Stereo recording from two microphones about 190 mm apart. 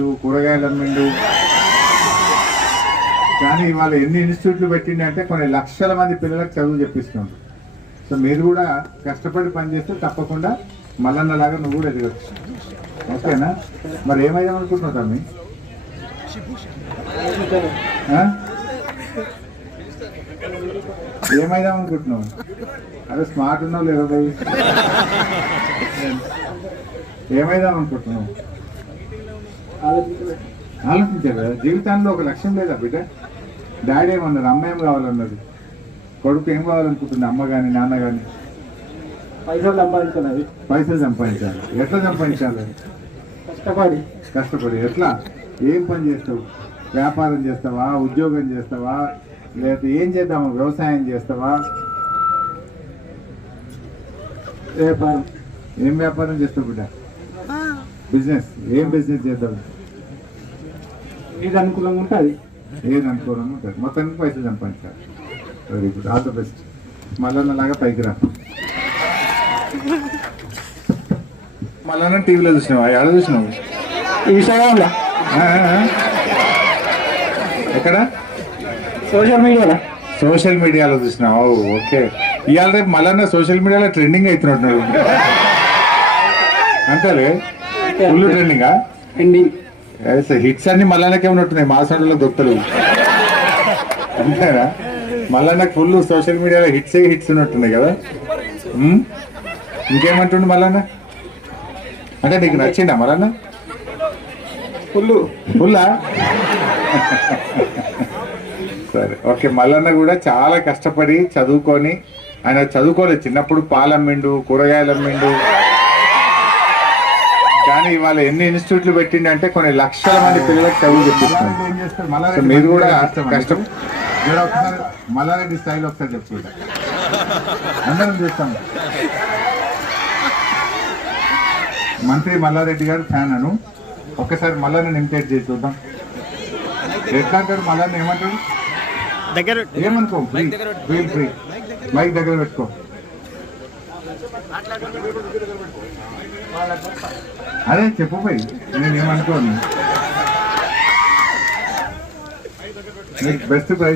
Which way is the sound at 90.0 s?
35° left (ahead or behind).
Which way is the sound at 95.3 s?
35° left (ahead or behind).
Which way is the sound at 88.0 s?
35° left (ahead or behind).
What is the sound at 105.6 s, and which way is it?
Speech, 35° left (ahead or behind).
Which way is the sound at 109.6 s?
30° left (ahead or behind).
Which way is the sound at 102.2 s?
30° left (ahead or behind).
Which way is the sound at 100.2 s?
35° left (ahead or behind).